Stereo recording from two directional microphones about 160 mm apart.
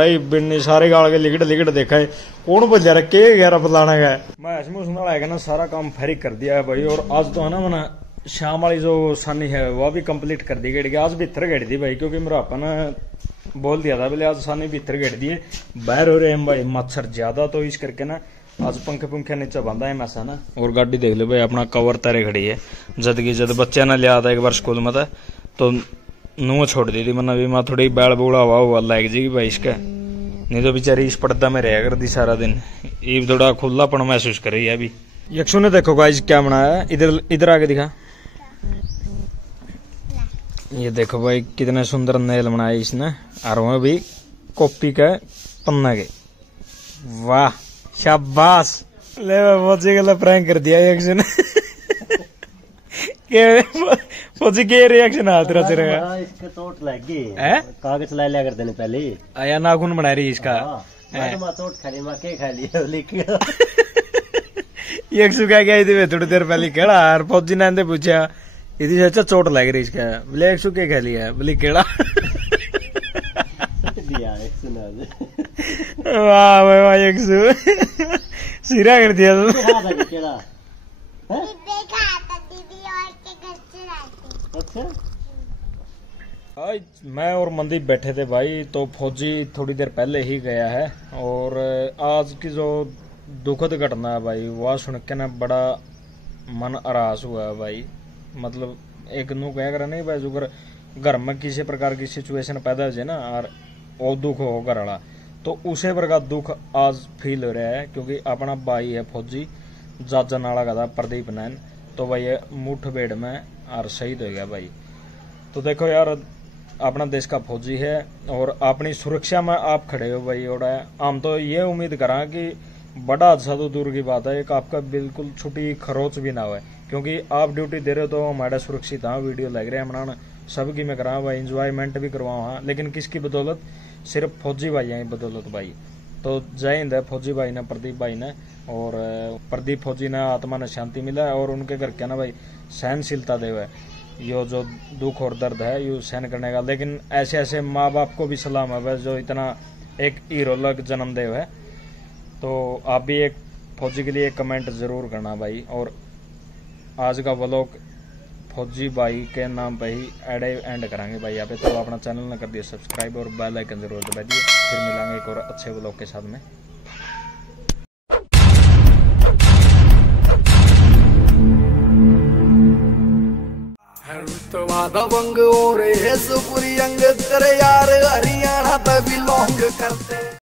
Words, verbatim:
बिन्ने सारे गाल के लिकट लिकट देखा है कौन बजा रहा के ग्यारह फलाना है मैं इसमें सुना है ना सारा काम फ्री कर दिया है भाई। और आज तो है ना मैंने शाम वाली जो सानी है वह भी कंप्लीट कर दी गई। आज भीतर गड़ दी भाई क्योंकि मेरा अपन बोल दिया था बोले आज सानी भीतर गड़ दिए बाहर हो रहे हैं भाई मच्छर ज्यादा तो इस करके ना आज पंखे पंखे नीचे बांधा है मैसा ना। और गाड़ी देख लो भाई अपना कवर तारे खड़ी है जद की जद बच्चा ना लिया था एक बार स्कूल में था तो नूह छोड़ दी थी मना भी मैं थोड़ी बैल बूढ़ा हुआ हुआ लाइक जी भाई इसका नहीं तो बेचारी इस पर्दा में रहा करती सारा दिन ये थोड़ा खुलापन महसूस कर रही है अभी। यक्षु ने देखो गाइस क्या बनाया है इधर इधर आके दिखा ये देखो भाई कितने सुंदर नेल बनाए इसने और वो भी कॉपी का पन्ना के वाह शाबाश ले मोची गला प्रैंक कर दिया यक्षु ने फौजी के रिएक्शन आ तेरा तेरा इसके चोट लग गई है कागज ला लिया कर देने पहले आया नाखून बना रही इसका मैं तो चोट खा ली मैं के खा लिया लिखियो यक्षु क्या गई थी थोड़ी देर पहले केड़ा और फौजी ने अंदर पूछा इधर से अच्छा चोट लग रही इसका बोले यक्षु के खा लिया बोले केड़ा दिया यक्षु ने वाह भाई वाह यक्षु सिरा कर दिया तो केड़ा अच्छा मैं और मनदीप बैठे थे भाई तो फौजी थोड़ी देर पहले ही गया है। और आज की जो दुखद घटना है भाई वह सुन के ना बड़ा मन अरास हुआ है भाई। मतलब एक नू कह कर नहीं भाई जो घर में किसी प्रकार की सिचुएशन पैदा हो जाए ना और वो दुख हो घर वाला तो उसे प्रकार दुख आज फील हो रहा है क्योंकि अपना भाई है फौजी जाजा नाला का था प्रदीप नैन तो भाई मुठभेड़ में और शहीद हो गया भाई। तो देखो यार अपना देश का फौजी है और अपनी सुरक्षा में आप खड़े हो भाई। और हम तो ये उम्मीद करा कि बड़ा अच्छा तो दूर की बात है एक आपका बिल्कुल छुट्टी खरोच भी ना हो क्योंकि आप ड्यूटी दे रहे हो तो हमारा सुरक्षित हाँ वीडियो लग रहे हैं मनाना सबकी मैं करा भाई इंजॉयमेंट भी करवाऊँ हाँ लेकिन किसकी बदौलत सिर्फ फौजी भाई हैं बदौलत भाई। तो जय हिंद है फौजी भाई ने प्रदीप भाई ने और प्रदीप फौजी ने आत्मा ने शांति मिला है और उनके घर क्या ना भाई सहनशीलता दे हुए यो जो दुख और दर्द है यो सहन करने का। लेकिन ऐसे ऐसे माँ बाप को भी सलाम है जो इतना एक हीरो लग जन्म दे हुए तो आप भी एक फौजी के लिए एक कमेंट जरूर करना भाई। और आज का व्लॉग फौजी भाई के नाम पे ही एड एंड कराएंगे भाई यहाँ पे। तो अपना चैनल ने कर दिया सब्सक्राइब और बेल आइकन जरूर दबा दिए। फिर मिलेंगे एक और अच्छे व्लॉग के साथ में। दबंग और सुपुरी अंग तेरे यार हरियाणा तभी लॉन्ग करते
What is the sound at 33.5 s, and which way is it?
A man's voice, 25° right (ahead or behind).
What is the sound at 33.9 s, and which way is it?
A man's voice, 5° right (ahead or behind).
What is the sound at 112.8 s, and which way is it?
A man's voice, 25° left (ahead or behind).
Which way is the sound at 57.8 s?
25° left (ahead or behind).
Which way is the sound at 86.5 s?
20° left (ahead or behind).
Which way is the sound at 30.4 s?
5° right (ahead or behind).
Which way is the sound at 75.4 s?
15° right (ahead or behind).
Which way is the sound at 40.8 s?
5° left (ahead or behind).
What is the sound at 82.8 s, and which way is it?
Child singing, 5° right (ahead or behind).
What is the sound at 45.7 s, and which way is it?
A man's voice, 15° left (ahead or behind).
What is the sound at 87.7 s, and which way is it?
Speech, 35° left (ahead or behind).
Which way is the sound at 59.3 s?
10° right (ahead or behind).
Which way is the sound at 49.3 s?
15° right (ahead or behind).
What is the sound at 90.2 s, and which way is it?
Speech, 30° left (ahead or behind).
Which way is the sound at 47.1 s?
15° left (ahead or behind).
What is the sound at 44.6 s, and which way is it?
A man's voice, 15° left (ahead or behind).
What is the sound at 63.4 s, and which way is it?
Speech, 10° right (ahead or behind).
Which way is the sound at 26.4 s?
5° left (ahead or behind).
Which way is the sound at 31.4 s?
Centre (ahead or behind).